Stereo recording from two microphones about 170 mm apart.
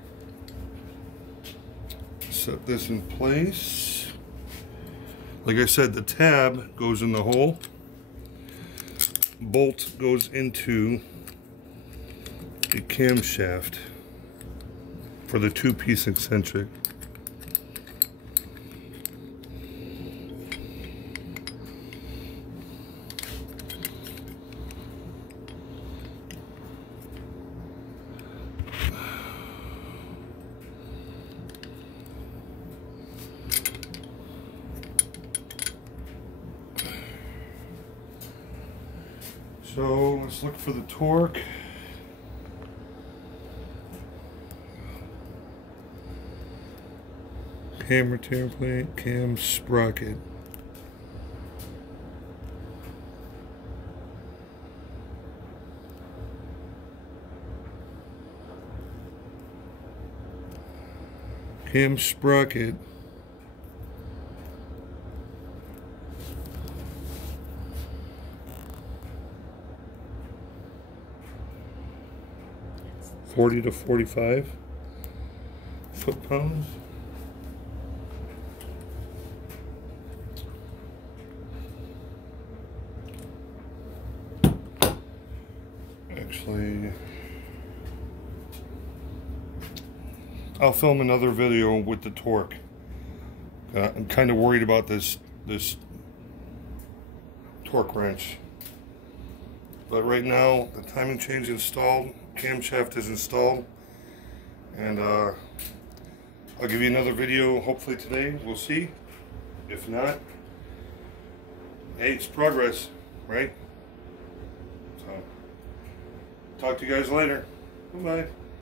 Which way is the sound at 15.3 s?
85° left.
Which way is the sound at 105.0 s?
65° left (ahead or behind).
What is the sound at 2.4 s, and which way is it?
Speech, 65° left (ahead or behind).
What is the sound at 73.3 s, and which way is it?
Speech, 40° left (ahead or behind).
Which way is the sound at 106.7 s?
70° left (ahead or behind).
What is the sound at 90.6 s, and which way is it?
Speech, 70° left (ahead or behind).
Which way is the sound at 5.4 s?
90° left.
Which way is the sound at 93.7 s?
65° left (ahead or behind).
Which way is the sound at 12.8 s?
80° left.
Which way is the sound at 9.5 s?
90° left.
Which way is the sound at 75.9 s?
50° left (ahead or behind).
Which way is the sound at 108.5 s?
15° left (ahead or behind).